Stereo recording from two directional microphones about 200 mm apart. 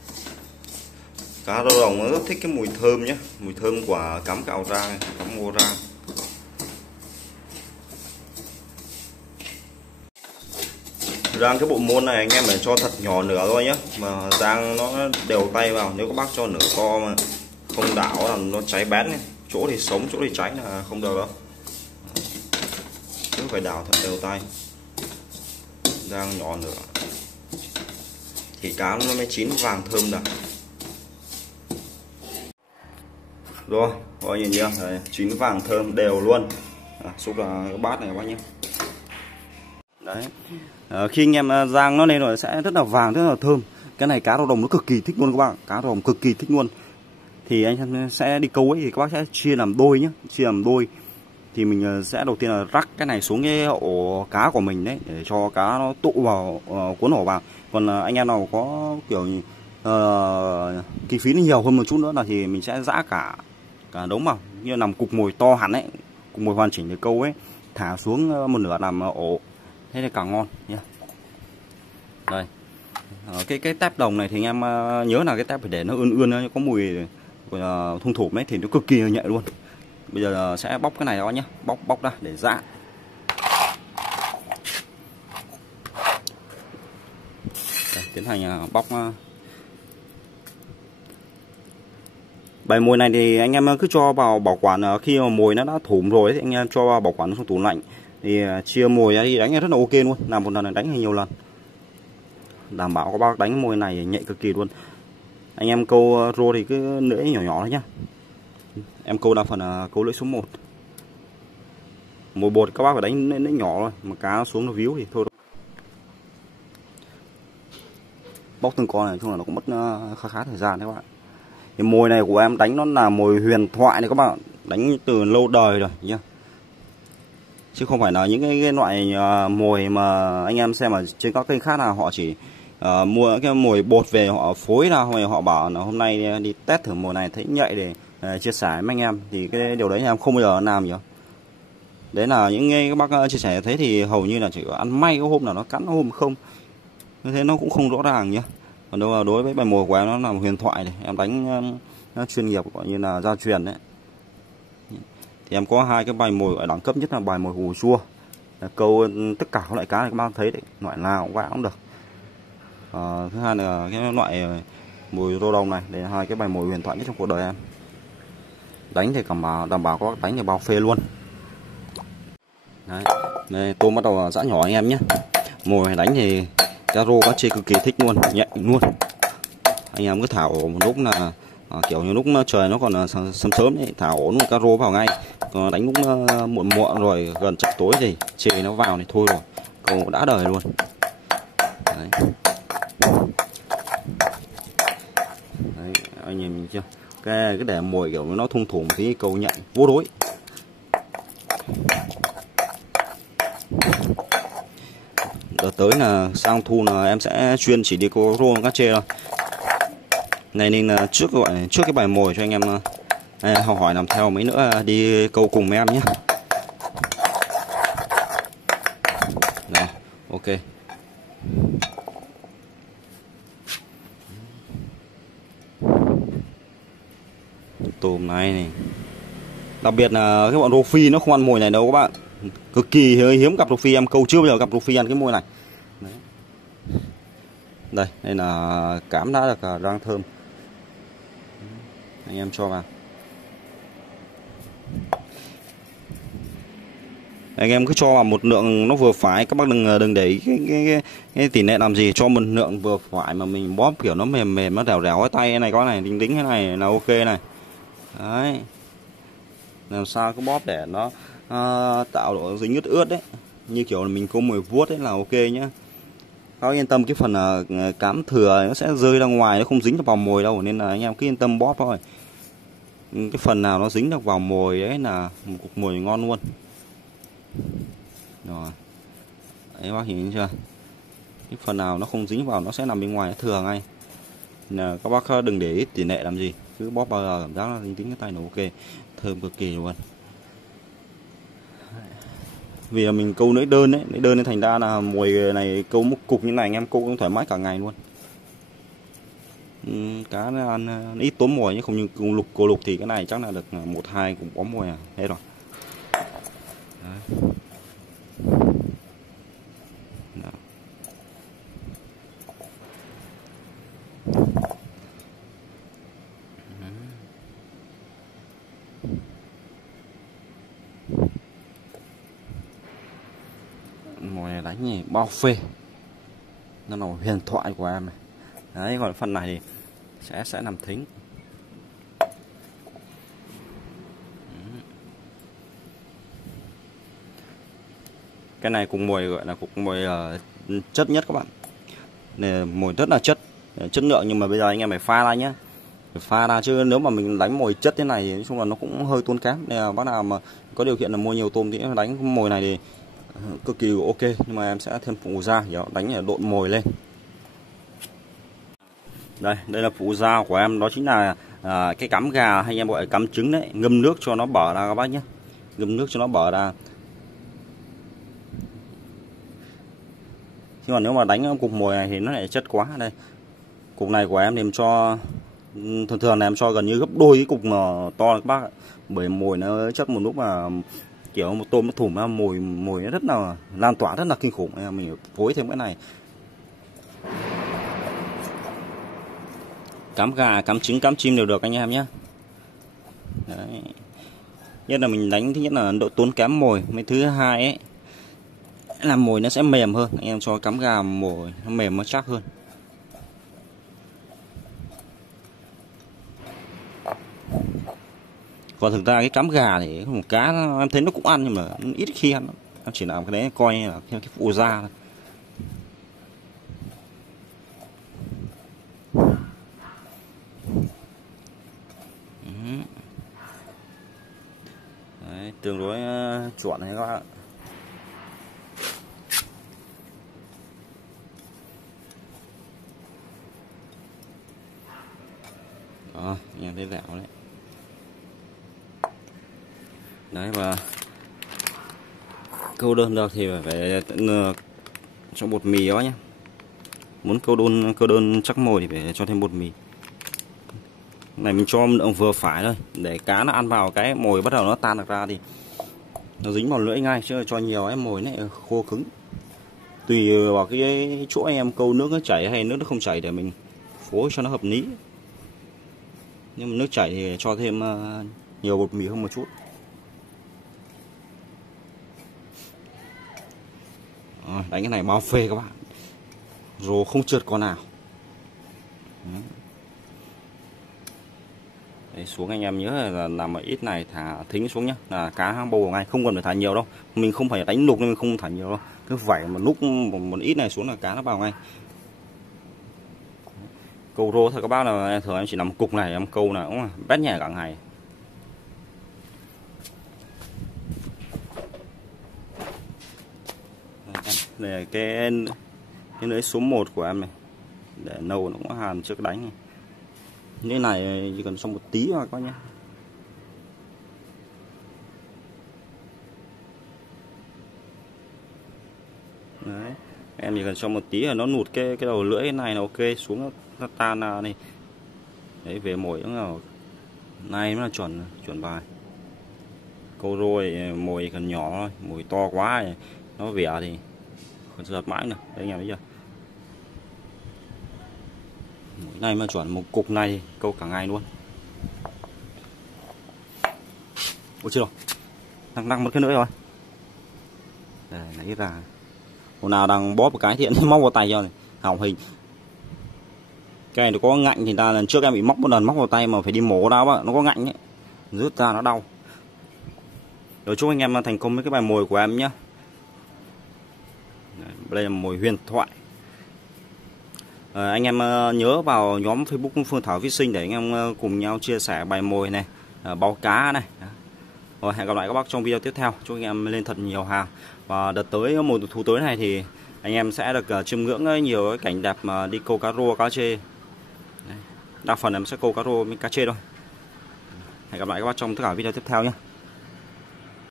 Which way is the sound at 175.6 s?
30° right (ahead or behind).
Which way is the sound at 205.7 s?
30° right (ahead or behind).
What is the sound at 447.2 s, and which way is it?
Speech, 45° left (ahead or behind).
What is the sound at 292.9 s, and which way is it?
Speech, 25° right (ahead or behind).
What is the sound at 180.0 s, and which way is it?
Speech, 30° right (ahead or behind).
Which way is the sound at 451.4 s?
45° left (ahead or behind).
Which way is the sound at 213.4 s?
30° right (ahead or behind).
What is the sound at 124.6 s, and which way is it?
Speech, 25° right (ahead or behind).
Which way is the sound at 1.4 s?
Centre (ahead or behind).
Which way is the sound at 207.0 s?
30° right (ahead or behind).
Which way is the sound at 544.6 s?
15° right (ahead or behind).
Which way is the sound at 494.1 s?
10° right (ahead or behind).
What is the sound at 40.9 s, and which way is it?
Speech, centre (ahead or behind).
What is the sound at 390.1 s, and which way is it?
Speech, 30° right (ahead or behind).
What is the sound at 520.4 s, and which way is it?
Speech, centre (ahead or behind).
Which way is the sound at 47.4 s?
10° right (ahead or behind).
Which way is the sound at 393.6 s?
25° right (ahead or behind).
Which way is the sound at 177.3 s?
30° right (ahead or behind).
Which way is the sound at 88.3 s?
45° left (ahead or behind).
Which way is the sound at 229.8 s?
40° right (ahead or behind).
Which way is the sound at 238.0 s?
25° right (ahead or behind).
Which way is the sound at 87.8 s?
40° left (ahead or behind).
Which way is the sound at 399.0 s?
25° right (ahead or behind).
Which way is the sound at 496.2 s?
Centre (ahead or behind).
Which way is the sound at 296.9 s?
25° right (ahead or behind).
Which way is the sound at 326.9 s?
20° right (ahead or behind).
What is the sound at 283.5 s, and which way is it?
Speech, 30° right (ahead or behind).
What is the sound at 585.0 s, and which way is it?
Speech, centre (ahead or behind).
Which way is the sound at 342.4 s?
45° right (ahead or behind).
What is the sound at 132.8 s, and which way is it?
A man's voice, 35° right (ahead or behind).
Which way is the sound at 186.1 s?
25° right (ahead or behind).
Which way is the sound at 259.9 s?
20° right (ahead or behind).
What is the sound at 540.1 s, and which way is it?
Speech, 5° right (ahead or behind).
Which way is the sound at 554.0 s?
30° right (ahead or behind).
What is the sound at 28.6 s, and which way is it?
Speech, centre (ahead or behind).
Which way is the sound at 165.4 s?
15° right (ahead or behind).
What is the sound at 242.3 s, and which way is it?
Speech, 20° right (ahead or behind).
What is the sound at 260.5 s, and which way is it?
Speech, centre (ahead or behind).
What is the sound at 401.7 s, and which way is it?
Speech, 30° right (ahead or behind).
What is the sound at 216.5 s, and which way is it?
Cutlery, centre (ahead or behind).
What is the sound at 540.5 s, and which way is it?
Speech, 10° left (ahead or behind).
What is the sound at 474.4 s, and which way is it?
A man's voice, 35° right (ahead or behind).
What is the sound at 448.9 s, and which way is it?
Speech, 45° left (ahead or behind).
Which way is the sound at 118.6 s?
15° right (ahead or behind).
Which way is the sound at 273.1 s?
30° right (ahead or behind).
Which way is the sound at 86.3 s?
20° right (ahead or behind).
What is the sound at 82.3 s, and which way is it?
Speech, 15° left (ahead or behind).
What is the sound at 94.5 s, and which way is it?
Speech, centre (ahead or behind).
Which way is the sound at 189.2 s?
30° right (ahead or behind).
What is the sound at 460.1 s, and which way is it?
Speech, 20° right (ahead or behind).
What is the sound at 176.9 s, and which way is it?
Dishes, 25° right (ahead or behind).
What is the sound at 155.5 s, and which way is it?
A man's voice, 35° right (ahead or behind).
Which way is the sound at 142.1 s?
20° right (ahead or behind).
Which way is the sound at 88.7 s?
25° left (ahead or behind).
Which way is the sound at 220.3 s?
35° right (ahead or behind).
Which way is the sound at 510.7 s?
20° right (ahead or behind).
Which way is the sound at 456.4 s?
25° right (ahead or behind).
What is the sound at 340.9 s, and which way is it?
Speech, 20° right (ahead or behind).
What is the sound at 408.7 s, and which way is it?
Speech, 35° right (ahead or behind).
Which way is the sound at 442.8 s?
30° left (ahead or behind).